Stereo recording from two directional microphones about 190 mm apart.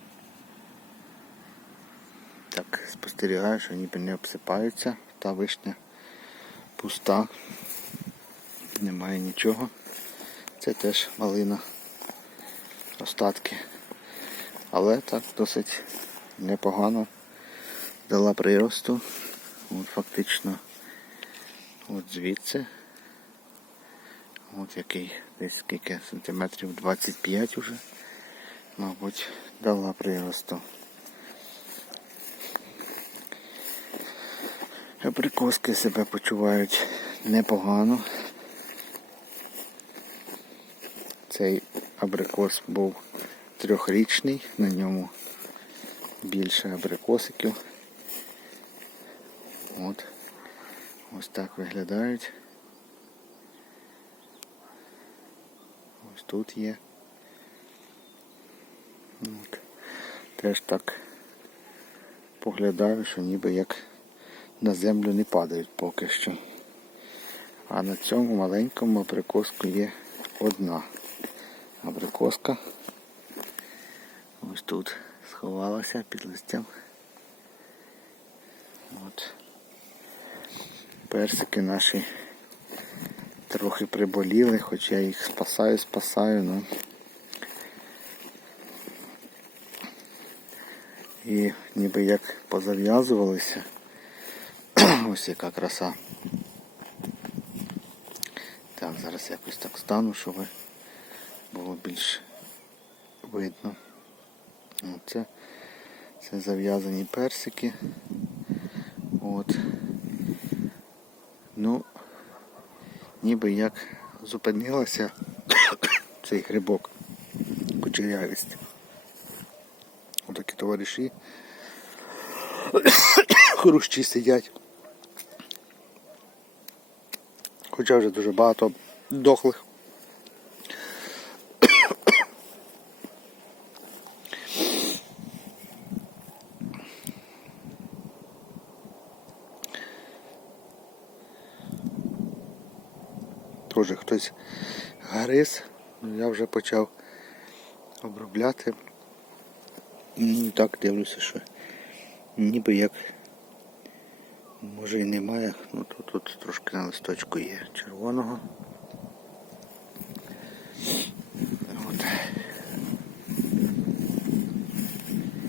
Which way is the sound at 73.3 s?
55° left (ahead or behind).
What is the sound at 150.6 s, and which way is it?
Speech, 30° right (ahead or behind).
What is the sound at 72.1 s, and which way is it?
Speech, 25° right (ahead or behind).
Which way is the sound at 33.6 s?
50° left (ahead or behind).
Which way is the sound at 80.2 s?
20° right (ahead or behind).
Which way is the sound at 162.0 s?
10° right (ahead or behind).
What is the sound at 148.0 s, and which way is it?
Speech, 5° left (ahead or behind).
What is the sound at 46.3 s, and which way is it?
Speech, 15° right (ahead or behind).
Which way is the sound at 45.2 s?
55° left (ahead or behind).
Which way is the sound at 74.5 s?
Centre (ahead or behind).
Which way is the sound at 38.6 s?
55° left (ahead or behind).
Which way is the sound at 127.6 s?
5° right (ahead or behind).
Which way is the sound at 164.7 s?
50° left (ahead or behind).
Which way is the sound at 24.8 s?
Centre (ahead or behind).